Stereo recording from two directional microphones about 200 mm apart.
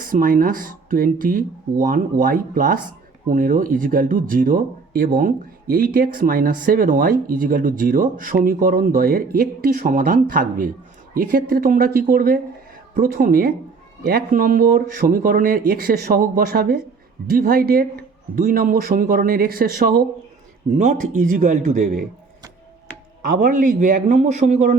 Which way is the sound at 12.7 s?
45° right (ahead or behind).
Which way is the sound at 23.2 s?
40° right (ahead or behind).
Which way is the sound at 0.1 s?
45° right (ahead or behind).